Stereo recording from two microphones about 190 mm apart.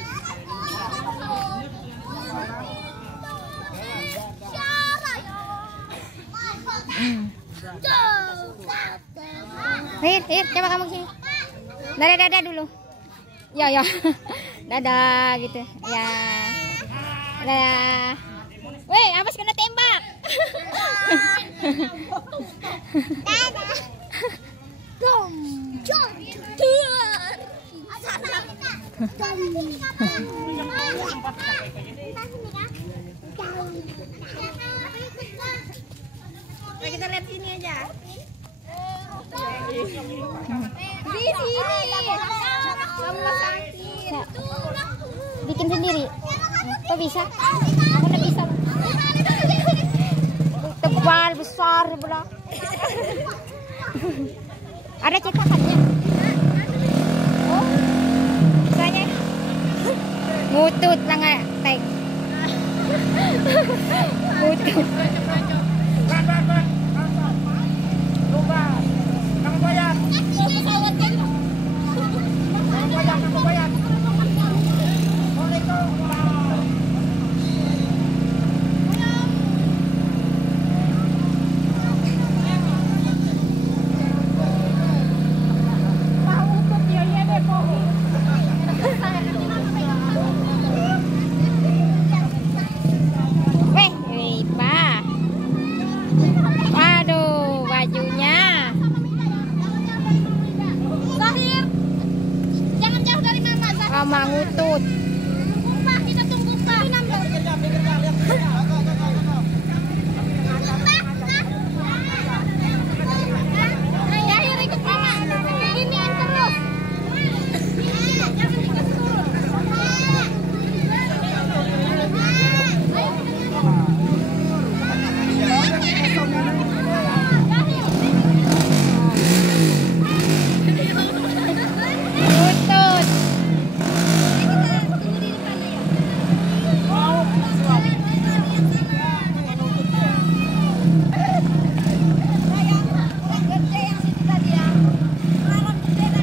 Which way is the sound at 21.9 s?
15° left (ahead or behind).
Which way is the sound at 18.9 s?
25° left (ahead or behind).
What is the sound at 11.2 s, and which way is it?
Children playing, 60° left (ahead or behind).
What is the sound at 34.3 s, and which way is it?
Children playing, 55° left (ahead or behind).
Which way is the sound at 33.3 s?
60° left (ahead or behind).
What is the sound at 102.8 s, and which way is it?
Vehicle, 35° right (ahead or behind).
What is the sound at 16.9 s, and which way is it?
Yodeling, 60° left (ahead or behind).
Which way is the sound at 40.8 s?
50° left (ahead or behind).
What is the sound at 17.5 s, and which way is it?
A child's voice, 25° left (ahead or behind).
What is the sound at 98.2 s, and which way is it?
Music, 30° left (ahead or behind).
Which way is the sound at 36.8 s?
65° left (ahead or behind).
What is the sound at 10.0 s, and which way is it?
A child's voice, 15° left (ahead or behind).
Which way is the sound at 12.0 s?
20° left (ahead or behind).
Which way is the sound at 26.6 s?
35° right (ahead or behind).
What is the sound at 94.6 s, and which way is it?
Music, 20° left (ahead or behind).